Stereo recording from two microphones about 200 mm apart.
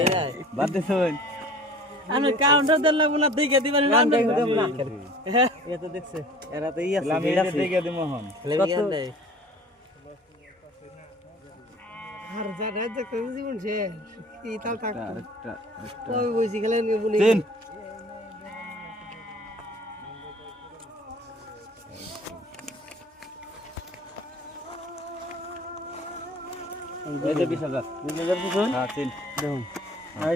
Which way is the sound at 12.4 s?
40° right (ahead or behind).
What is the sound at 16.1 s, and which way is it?
A man's voice, 40° right (ahead or behind).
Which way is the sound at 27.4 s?
5° right (ahead or behind).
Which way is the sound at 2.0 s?
20° right (ahead or behind).